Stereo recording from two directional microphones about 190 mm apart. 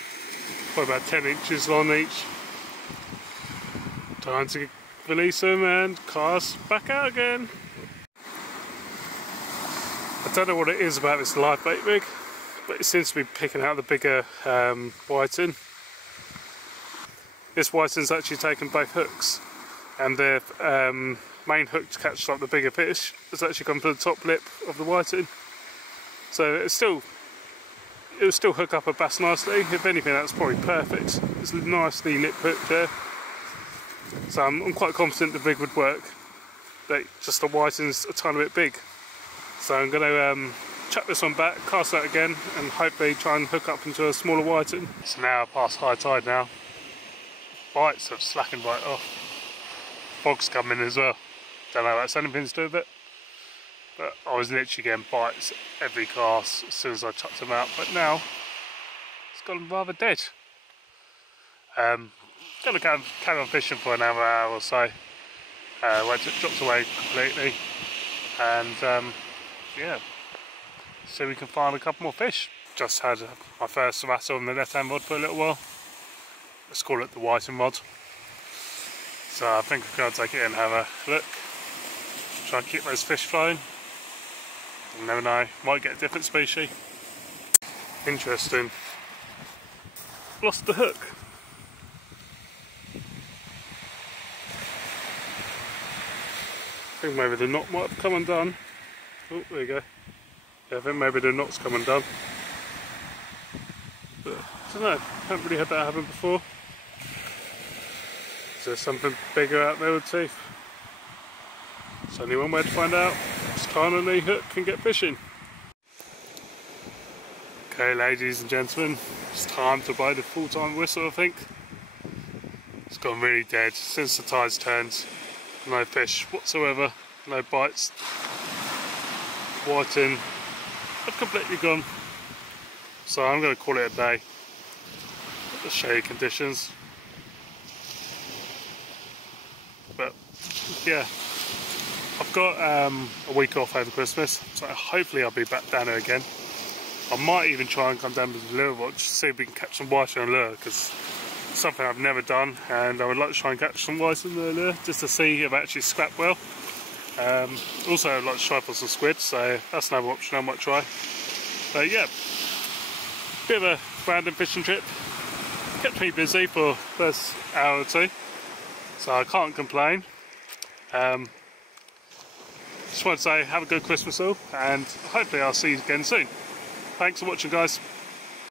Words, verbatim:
Probably about ten inches long each. Time to release them and cast back out again. I don't know what it is about this live bait rig, but it seems to be picking out the bigger um, whiting. This whiting's actually taken both hooks, and the um, main hook to catch like the bigger fish has actually gone for the top lip of the whiting. So it's still, it will still hook up a bass nicely. If anything, that's probably perfect. It's nicely lip hooked there. So I'm, I'm quite confident the rig would work, but just the whiting's a tiny bit big. So I'm going to um, chuck this one back, cast that again, and hopefully try and hook up into a smaller whiting. It's now past high tide now. Bites have slackened right off. Fog's coming as well. Don't know if that's anything to do with it, but I was literally getting bites every cast as soon as I chucked them out. But now it's gone rather dead. Um, going to carry on fishing for another hour or so. Uh, once it drops away completely, and um, yeah, so we can find a couple more fish. Just had my first wrestle on the left hand rod for a little while. Let's call it the whiting rod. So I think I'm going to take it in and have a look. Try and keep those fish flowing. You never know, might get a different species. Interesting. Lost the hook. I think maybe the knot might have come undone. Oh, there you go. Yeah, I think maybe the knot's come undone. But I don't know, haven't really had that happen before. Is there something bigger out there with teeth? There's only one way to find out. Just climb on the hook and get fishing. Okay, ladies and gentlemen, it's time to blow the full-time whistle, I think. It's gone really dead since the tide's turned. No fish whatsoever, no bites. Whiting have completely gone. So I'm going to call it a day. The shady conditions. But yeah, I've got um, a week off over Christmas, so hopefully I'll be back down here again. I might even try and come down with the lure watch, see if we can catch some whiting on lure, because it's something I've never done, and I would like to try and catch some whiting on the lure just to see if I actually scrap well. Um, also I'd like to try for some squid, so that's another option I might try. But yeah, bit of a random fishing trip. Kept me busy for the first hour or two, so I can't complain. Um, just want to say have a good Christmas all, and hopefully I'll see you again soon. Thanks for watching, guys.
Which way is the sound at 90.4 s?
10° left (ahead or behind).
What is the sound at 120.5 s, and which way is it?
Speech, 15° right (ahead or behind).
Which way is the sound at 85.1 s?
5° right (ahead or behind).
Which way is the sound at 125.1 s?
40° right (ahead or behind).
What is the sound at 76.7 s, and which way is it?
Speech, centre (ahead or behind).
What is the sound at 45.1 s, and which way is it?
Speech, centre (ahead or behind).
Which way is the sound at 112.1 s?
Centre (ahead or behind).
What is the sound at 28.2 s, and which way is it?
Speech, 5° right (ahead or behind).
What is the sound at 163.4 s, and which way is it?
Speech, centre (ahead or behind).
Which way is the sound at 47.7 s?
5° left (ahead or behind).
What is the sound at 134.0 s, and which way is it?
Speech, 5° right (ahead or behind).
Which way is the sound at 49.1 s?
15° left (ahead or behind).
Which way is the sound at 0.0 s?
55° left (ahead or behind).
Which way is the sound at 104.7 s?
Centre (ahead or behind).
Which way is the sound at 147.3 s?
Centre (ahead or behind).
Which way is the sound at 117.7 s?
Centre (ahead or behind).